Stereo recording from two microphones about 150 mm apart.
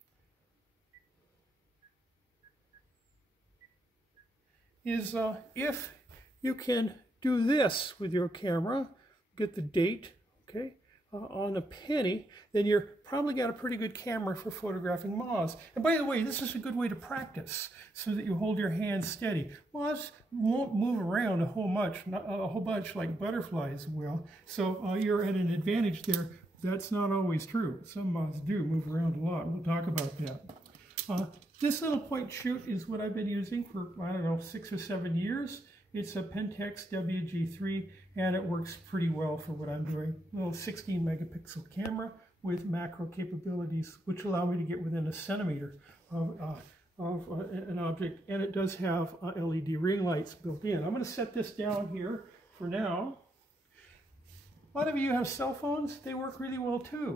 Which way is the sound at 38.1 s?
15° left (ahead or behind).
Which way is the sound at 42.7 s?
15° left (ahead or behind).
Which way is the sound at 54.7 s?
10° left (ahead or behind).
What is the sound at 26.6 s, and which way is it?
Speech, 20° left (ahead or behind).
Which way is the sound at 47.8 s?
10° left (ahead or behind).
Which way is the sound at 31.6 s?
15° left (ahead or behind).